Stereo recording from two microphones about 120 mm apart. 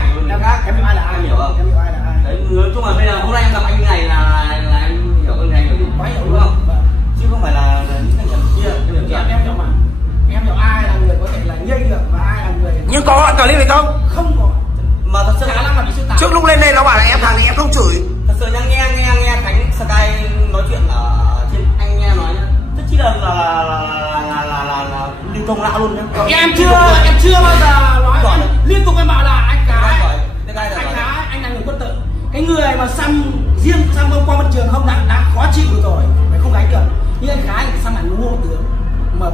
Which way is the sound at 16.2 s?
15° right (ahead or behind).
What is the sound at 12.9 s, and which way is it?
Speech, 15° right (ahead or behind).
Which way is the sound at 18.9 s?
20° right (ahead or behind).